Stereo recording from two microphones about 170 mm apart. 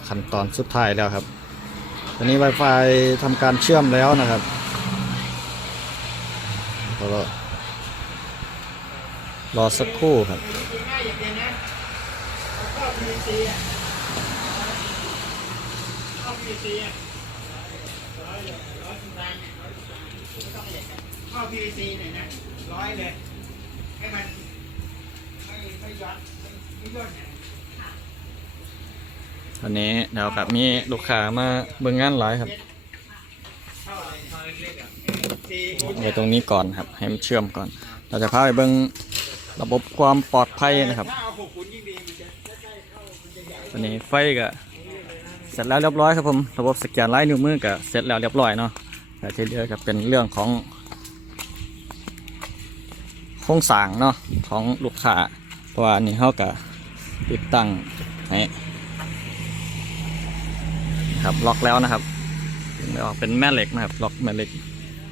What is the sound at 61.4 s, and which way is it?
Speech, 15° right (ahead or behind).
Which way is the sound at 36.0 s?
50° right (ahead or behind).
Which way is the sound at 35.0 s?
30° right (ahead or behind).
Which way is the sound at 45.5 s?
15° right (ahead or behind).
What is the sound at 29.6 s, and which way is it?
Speech, 10° right (ahead or behind).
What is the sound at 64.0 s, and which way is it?
Speech, 30° right (ahead or behind).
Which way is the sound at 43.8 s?
10° right (ahead or behind).